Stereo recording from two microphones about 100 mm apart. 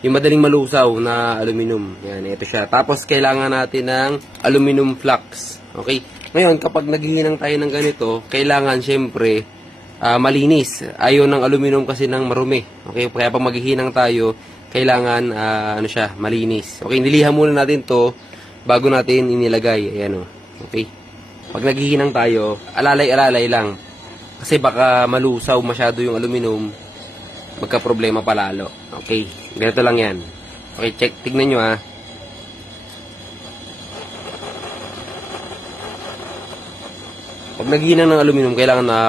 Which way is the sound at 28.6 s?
15° left (ahead or behind).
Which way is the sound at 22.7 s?
Centre (ahead or behind).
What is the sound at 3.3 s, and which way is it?
Speech, centre (ahead or behind).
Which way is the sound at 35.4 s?
20° left (ahead or behind).